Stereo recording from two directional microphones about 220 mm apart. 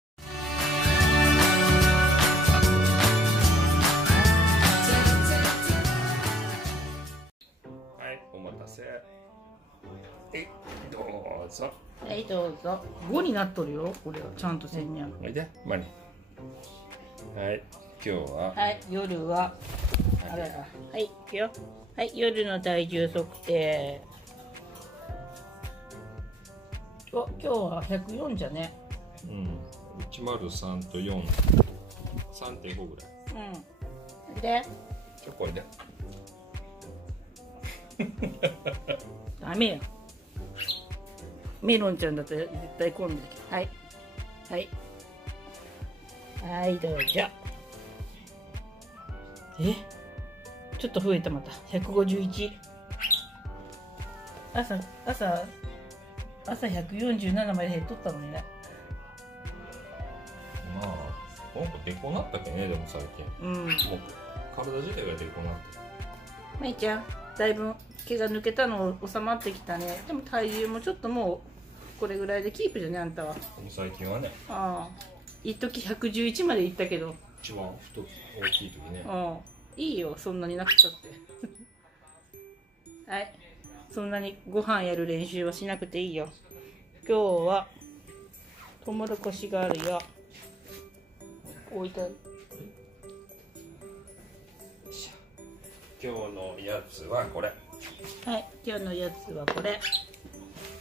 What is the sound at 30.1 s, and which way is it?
Speech, 30° right (ahead or behind).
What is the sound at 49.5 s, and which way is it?
Speech, centre (ahead or behind).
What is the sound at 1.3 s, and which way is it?
Music, centre (ahead or behind).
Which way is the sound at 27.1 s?
10° left (ahead or behind).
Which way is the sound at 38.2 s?
50° right (ahead or behind).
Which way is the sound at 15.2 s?
35° right (ahead or behind).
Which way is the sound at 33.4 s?
5° left (ahead or behind).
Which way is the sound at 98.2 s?
5° left (ahead or behind).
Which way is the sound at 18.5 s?
10° left (ahead or behind).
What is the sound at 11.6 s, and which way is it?
Speech, 50° right (ahead or behind).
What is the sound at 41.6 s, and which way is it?
Speech, 10° right (ahead or behind).